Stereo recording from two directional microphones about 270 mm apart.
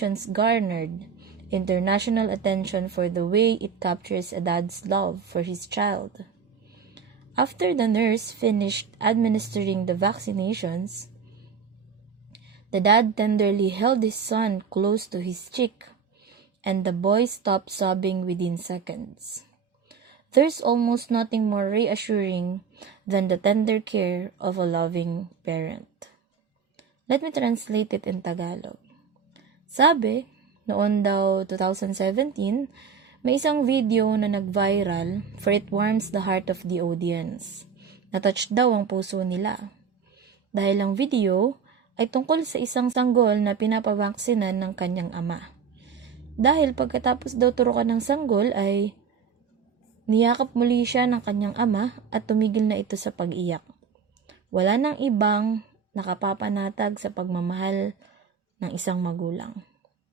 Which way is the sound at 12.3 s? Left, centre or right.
Right.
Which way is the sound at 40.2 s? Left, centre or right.
Right.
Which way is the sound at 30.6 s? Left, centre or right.
Right.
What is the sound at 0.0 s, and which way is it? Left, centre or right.
A woman's voice, right.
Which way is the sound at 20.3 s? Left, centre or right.
Right.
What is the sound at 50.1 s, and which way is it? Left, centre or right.
Speech, right.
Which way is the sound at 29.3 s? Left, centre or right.
Right.